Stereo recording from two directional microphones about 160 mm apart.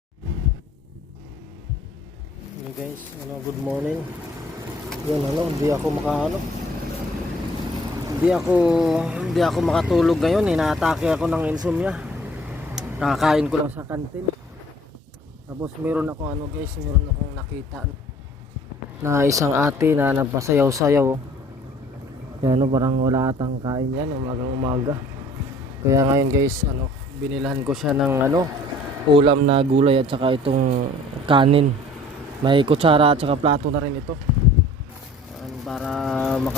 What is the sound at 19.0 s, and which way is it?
Speech, 15° right (ahead or behind).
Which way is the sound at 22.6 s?
20° right (ahead or behind).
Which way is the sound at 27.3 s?
Centre (ahead or behind).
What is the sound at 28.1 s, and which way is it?
Speech, 20° right (ahead or behind).